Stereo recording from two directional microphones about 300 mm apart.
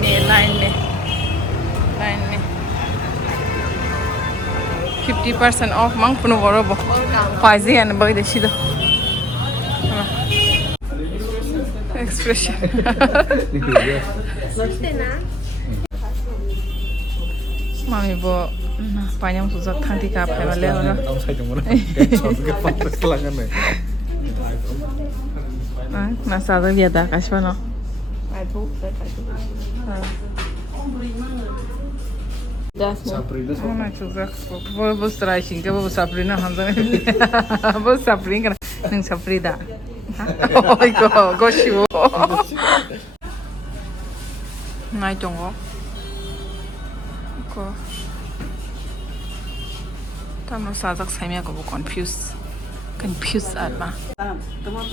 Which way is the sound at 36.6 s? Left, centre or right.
Centre.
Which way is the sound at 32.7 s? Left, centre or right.
Centre.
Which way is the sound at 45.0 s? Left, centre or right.
Centre.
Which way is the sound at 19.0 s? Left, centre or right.
Centre.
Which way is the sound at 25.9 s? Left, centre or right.
Centre.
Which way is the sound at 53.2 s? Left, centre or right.
Centre.